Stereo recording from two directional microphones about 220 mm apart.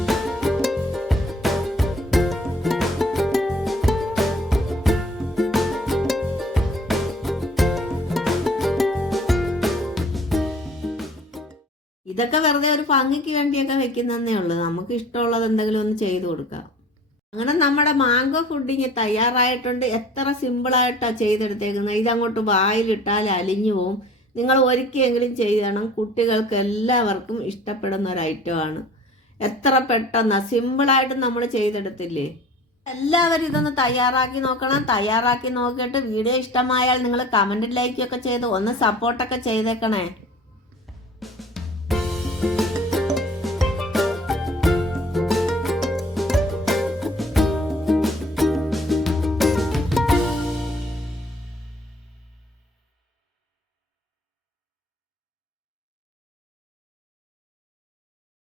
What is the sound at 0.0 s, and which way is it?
Music, centre (ahead or behind).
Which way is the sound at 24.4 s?
30° left (ahead or behind).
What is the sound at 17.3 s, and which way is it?
A woman's voice, 25° left (ahead or behind).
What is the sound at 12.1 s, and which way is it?
A woman's voice, 30° left (ahead or behind).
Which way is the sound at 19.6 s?
30° left (ahead or behind).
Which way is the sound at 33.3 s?
20° left (ahead or behind).